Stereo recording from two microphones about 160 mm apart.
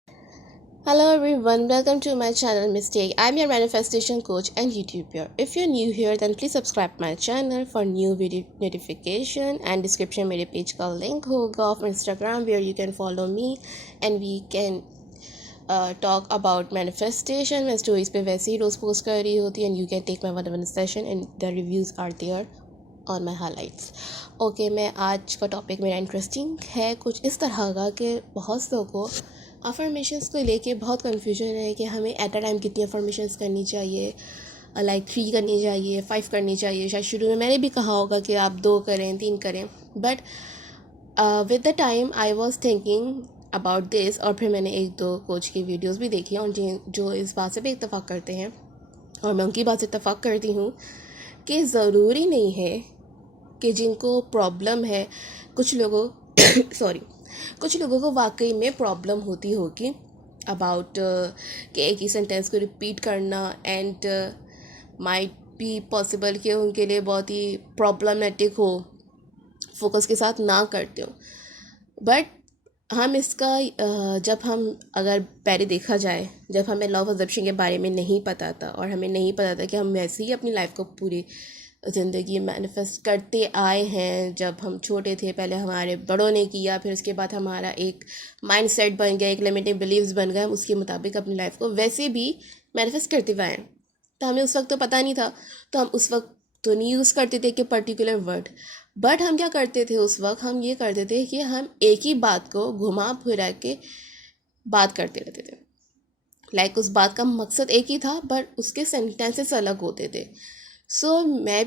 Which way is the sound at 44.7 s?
55° right (ahead or behind).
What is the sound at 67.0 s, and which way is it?
Speech, 55° right (ahead or behind).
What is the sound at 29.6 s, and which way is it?
A woman's voice, 50° right (ahead or behind).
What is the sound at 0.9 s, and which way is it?
A woman's voice, 40° right (ahead or behind).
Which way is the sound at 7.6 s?
40° right (ahead or behind).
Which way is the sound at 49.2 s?
50° right (ahead or behind).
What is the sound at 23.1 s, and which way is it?
A woman's voice, 40° right (ahead or behind).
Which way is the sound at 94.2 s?
50° right (ahead or behind).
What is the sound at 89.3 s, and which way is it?
Speech, 55° right (ahead or behind).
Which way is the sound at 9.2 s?
40° right (ahead or behind).